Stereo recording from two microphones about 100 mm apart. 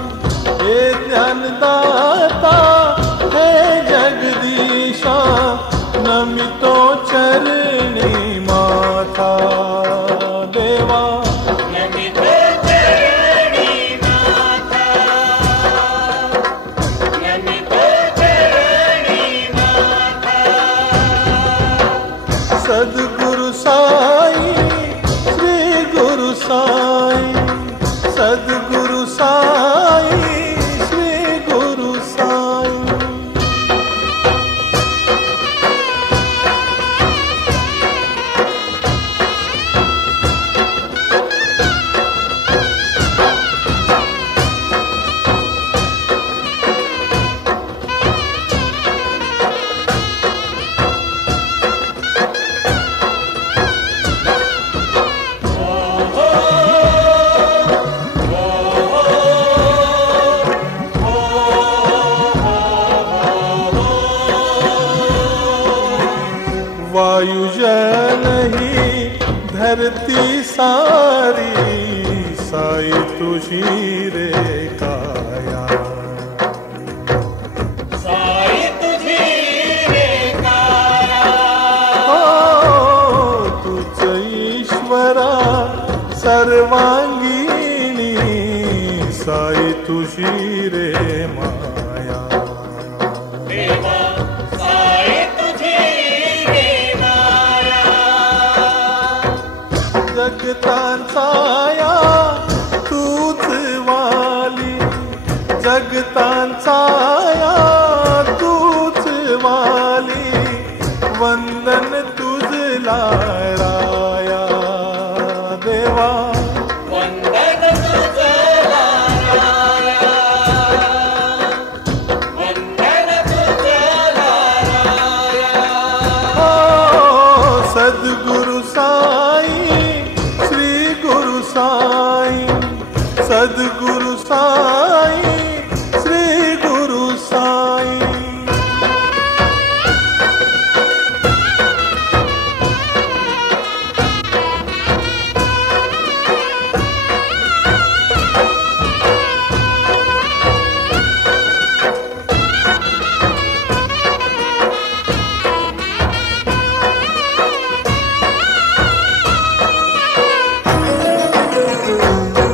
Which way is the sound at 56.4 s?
90° right.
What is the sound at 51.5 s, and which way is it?
Music, 35° right (ahead or behind).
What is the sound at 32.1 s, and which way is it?
Music, 35° right (ahead or behind).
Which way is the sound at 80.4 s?
90° right.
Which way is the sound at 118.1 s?
90° right.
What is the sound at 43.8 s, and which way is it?
Music, 40° right (ahead or behind).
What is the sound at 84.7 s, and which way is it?
Music, 40° right (ahead or behind).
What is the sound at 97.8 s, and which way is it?
Music, 90° right.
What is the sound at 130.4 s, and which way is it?
Music, 35° right (ahead or behind).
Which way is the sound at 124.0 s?
90° right.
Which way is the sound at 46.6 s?
35° right (ahead or behind).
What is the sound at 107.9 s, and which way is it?
Music, 30° right (ahead or behind).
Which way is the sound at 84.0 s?
40° right (ahead or behind).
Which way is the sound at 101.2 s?
50° right (ahead or behind).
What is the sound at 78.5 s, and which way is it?
Music, 90° right.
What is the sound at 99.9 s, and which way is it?
Music, 35° right (ahead or behind).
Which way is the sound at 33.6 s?
45° right (ahead or behind).